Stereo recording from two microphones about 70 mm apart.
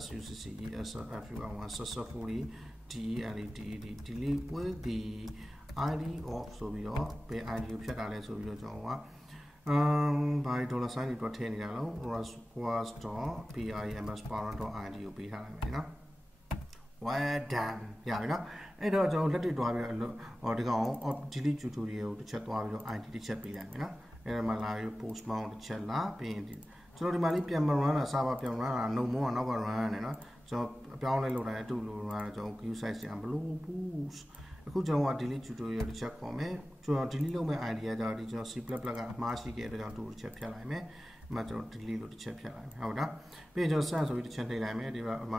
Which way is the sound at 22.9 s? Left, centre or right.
Centre.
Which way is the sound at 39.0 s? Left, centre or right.
Centre.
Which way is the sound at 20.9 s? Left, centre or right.
Centre.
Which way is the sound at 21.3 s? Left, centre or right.
Centre.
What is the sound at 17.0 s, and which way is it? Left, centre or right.
Speech, centre.